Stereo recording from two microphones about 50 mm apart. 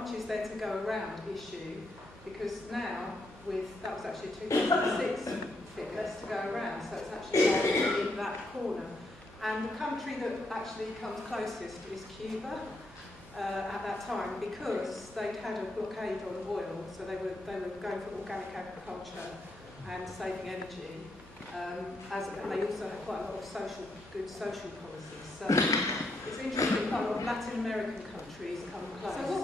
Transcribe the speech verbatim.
much is there to go around issue, because now, with that was actually a two thousand six figure, less to go around, so it's actually in that corner. And the country that actually comes closest is Cuba uh, at that time, because they'd had a blockade on oil, so they were they were going for organic agriculture and saving energy. Um, as, and they also have quite a lot of social, good social policies. So it's interesting, quite a lot of Latin American countries come close. So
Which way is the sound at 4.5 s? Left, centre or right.
Left.